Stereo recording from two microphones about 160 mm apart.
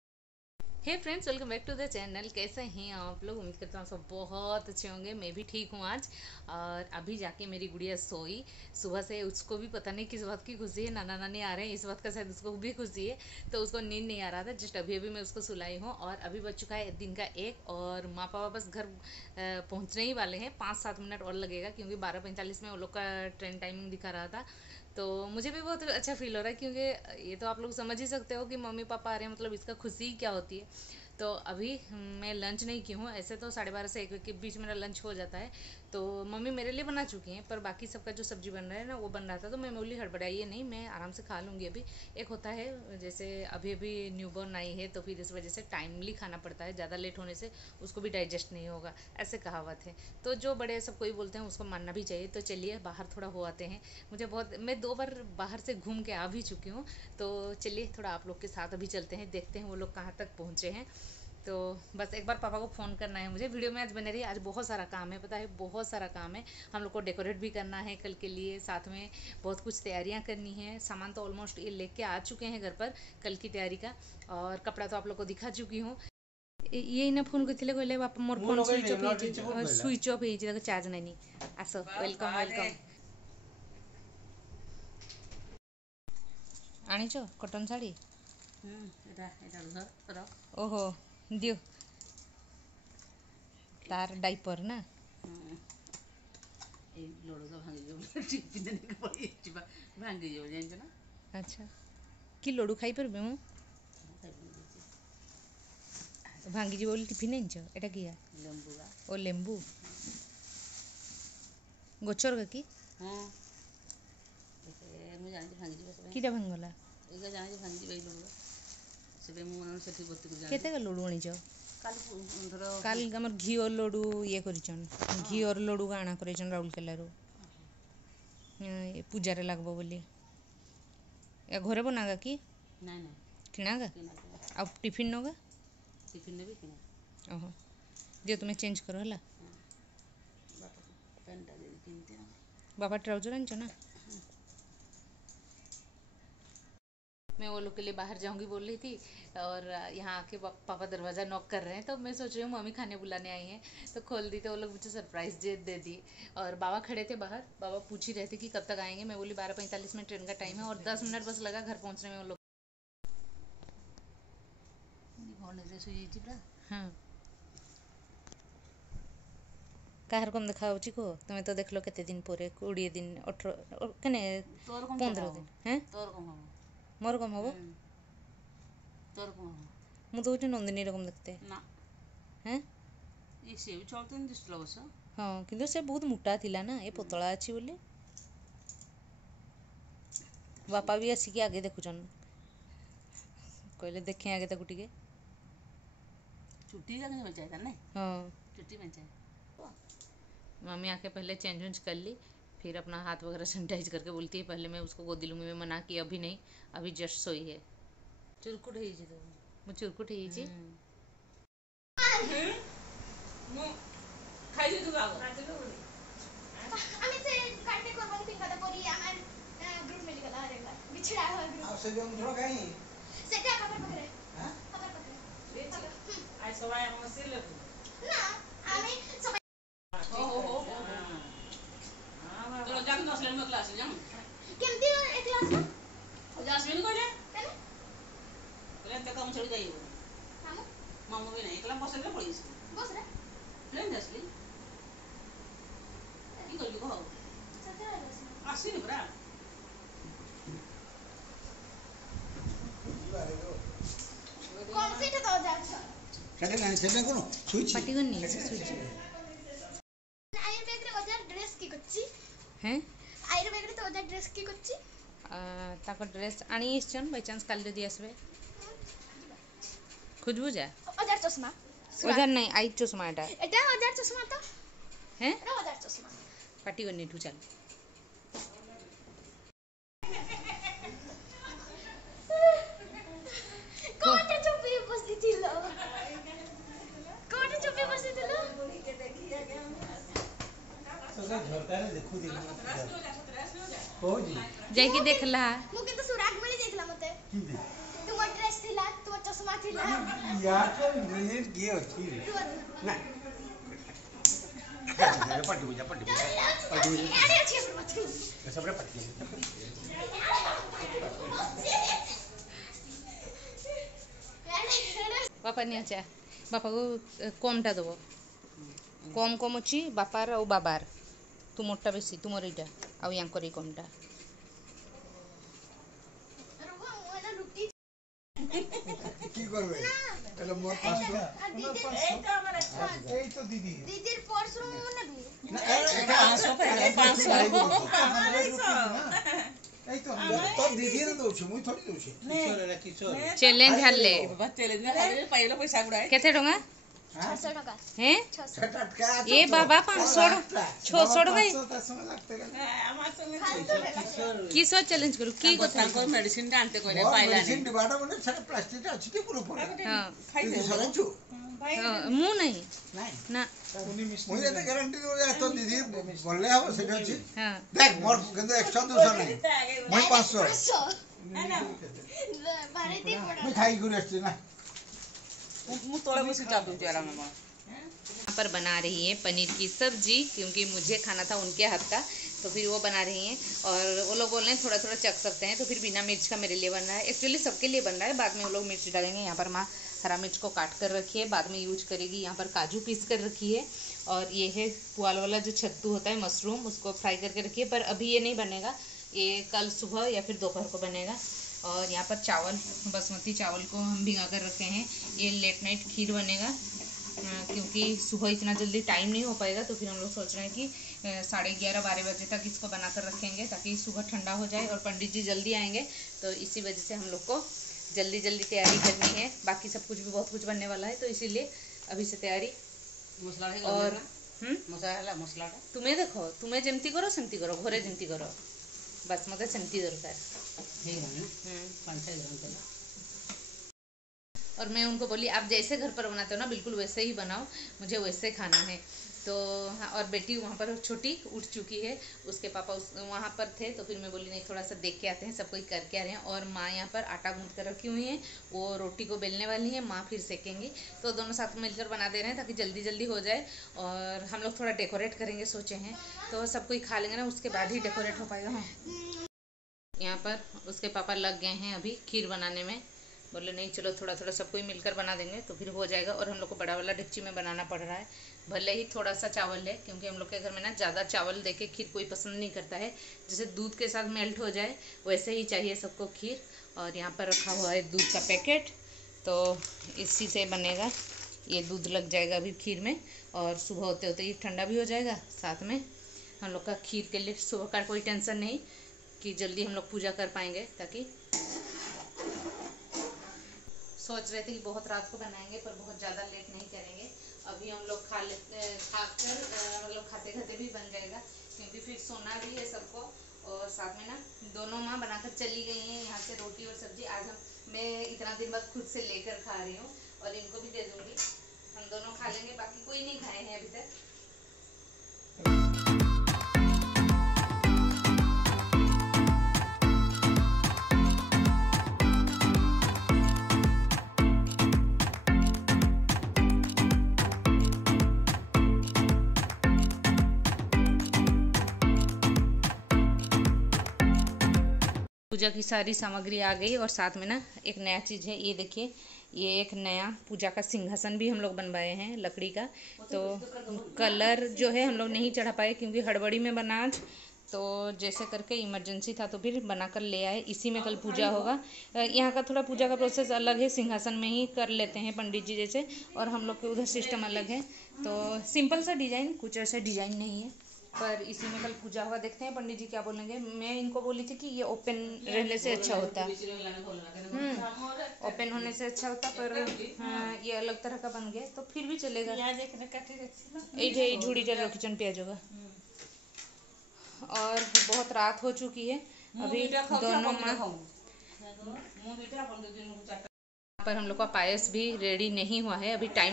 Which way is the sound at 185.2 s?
Centre (ahead or behind).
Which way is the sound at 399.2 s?
Centre (ahead or behind).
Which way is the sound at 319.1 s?
5° right (ahead or behind).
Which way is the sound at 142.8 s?
Centre (ahead or behind).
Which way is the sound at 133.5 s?
Centre (ahead or behind).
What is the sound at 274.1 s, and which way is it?
Speech, 15° left (ahead or behind).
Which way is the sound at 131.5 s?
Centre (ahead or behind).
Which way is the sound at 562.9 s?
Centre (ahead or behind).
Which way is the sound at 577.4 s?
5° left (ahead or behind).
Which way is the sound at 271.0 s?
25° right (ahead or behind).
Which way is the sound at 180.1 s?
Centre (ahead or behind).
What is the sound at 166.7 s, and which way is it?
Speech, 10° right (ahead or behind).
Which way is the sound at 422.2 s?
5° right (ahead or behind).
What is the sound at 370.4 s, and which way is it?
Speech, 20° left (ahead or behind).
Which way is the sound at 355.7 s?
90° right.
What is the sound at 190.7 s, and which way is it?
A woman's voice, centre (ahead or behind).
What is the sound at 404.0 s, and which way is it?
Speech, centre (ahead or behind).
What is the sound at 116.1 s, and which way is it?
A woman's voice, 10° left (ahead or behind).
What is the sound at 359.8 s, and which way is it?
Speech, 5° right (ahead or behind).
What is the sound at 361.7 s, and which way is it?
Speech, 5° right (ahead or behind).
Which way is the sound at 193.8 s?
Centre (ahead or behind).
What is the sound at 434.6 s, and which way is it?
Speech, 5° right (ahead or behind).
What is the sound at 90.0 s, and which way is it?
A woman's voice, 5° right (ahead or behind).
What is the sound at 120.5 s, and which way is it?
Speech, 10° left (ahead or behind).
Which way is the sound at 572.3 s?
40° right (ahead or behind).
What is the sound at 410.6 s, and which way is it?
Speech, centre (ahead or behind).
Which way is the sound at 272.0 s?
5° right (ahead or behind).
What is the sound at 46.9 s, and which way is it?
A woman's voice, centre (ahead or behind).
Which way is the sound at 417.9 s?
5° right (ahead or behind).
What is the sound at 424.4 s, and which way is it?
Speech, centre (ahead or behind).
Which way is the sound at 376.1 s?
20° right (ahead or behind).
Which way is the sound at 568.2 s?
5° right (ahead or behind).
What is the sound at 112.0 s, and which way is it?
Speech, 5° left (ahead or behind).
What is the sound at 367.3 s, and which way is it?
Speech, centre (ahead or behind).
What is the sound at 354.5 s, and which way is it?
Speech, centre (ahead or behind).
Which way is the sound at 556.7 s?
Centre (ahead or behind).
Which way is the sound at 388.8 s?
15° right (ahead or behind).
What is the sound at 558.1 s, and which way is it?
A woman's voice, 15° right (ahead or behind).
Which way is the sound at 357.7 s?
20° right (ahead or behind).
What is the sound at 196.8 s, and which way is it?
A woman's voice, 20° right (ahead or behind).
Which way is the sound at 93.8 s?
Centre (ahead or behind).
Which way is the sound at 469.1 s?
Centre (ahead or behind).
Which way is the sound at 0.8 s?
5° right (ahead or behind).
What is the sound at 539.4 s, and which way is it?
A woman's voice, 10° right (ahead or behind).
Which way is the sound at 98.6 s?
5° left (ahead or behind).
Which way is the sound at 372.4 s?
20° left (ahead or behind).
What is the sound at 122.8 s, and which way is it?
Speech, 5° left (ahead or behind).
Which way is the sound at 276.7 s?
Centre (ahead or behind).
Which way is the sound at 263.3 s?
10° right (ahead or behind).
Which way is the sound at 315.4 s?
Centre (ahead or behind).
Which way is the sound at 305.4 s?
5° right (ahead or behind).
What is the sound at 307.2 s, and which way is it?
Speech, centre (ahead or behind).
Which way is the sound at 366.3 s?
20° right (ahead or behind).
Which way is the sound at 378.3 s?
Centre (ahead or behind).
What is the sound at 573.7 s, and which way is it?
Speech, centre (ahead or behind).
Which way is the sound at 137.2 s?
5° right (ahead or behind).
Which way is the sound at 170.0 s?
5° right (ahead or behind).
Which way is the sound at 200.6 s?
10° right (ahead or behind).